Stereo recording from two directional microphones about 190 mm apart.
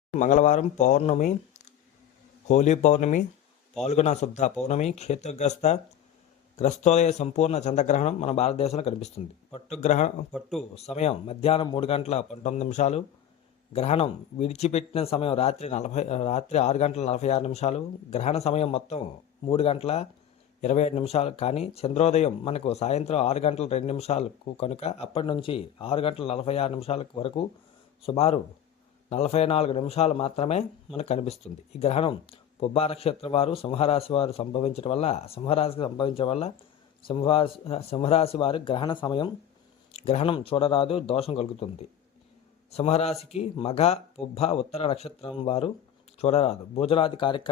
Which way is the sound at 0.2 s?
40° left (ahead or behind).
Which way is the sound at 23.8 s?
35° left (ahead or behind).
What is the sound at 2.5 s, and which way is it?
Speech, 40° left (ahead or behind).